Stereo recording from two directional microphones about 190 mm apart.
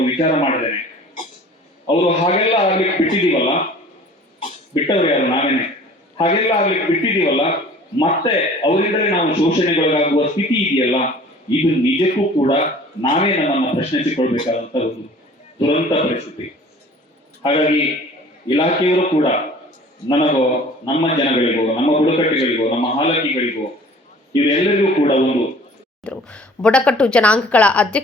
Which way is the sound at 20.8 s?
30° left (ahead or behind).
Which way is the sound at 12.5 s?
25° left (ahead or behind).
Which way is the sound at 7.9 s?
25° left (ahead or behind).